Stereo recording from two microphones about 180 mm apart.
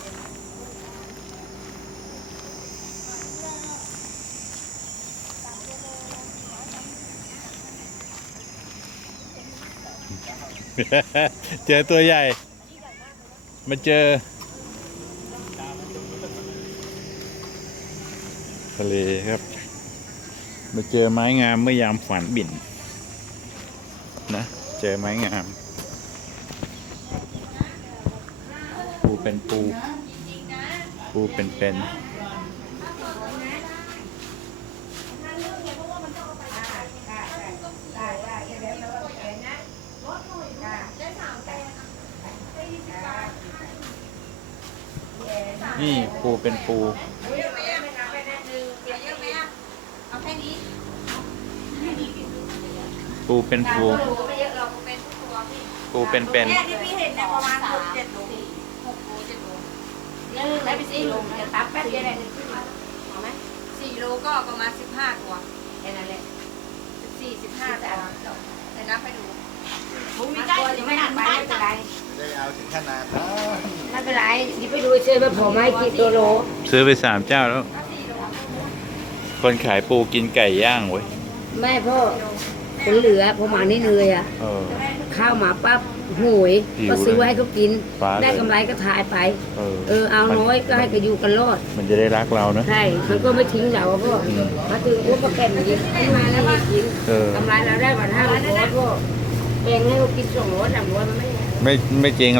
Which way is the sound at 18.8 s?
45° left (ahead or behind).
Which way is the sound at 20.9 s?
25° left (ahead or behind).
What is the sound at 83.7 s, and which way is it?
A woman's voice, 50° left (ahead or behind).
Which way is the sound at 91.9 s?
5° left (ahead or behind).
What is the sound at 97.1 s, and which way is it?
Speech, 5° right (ahead or behind).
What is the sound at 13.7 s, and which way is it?
Speech, 45° left (ahead or behind).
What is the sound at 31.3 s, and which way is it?
Speech, 45° right (ahead or behind).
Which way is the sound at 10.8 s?
40° left (ahead or behind).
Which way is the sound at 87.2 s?
55° left (ahead or behind).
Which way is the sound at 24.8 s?
15° right (ahead or behind).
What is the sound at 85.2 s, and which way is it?
Speech, 60° left (ahead or behind).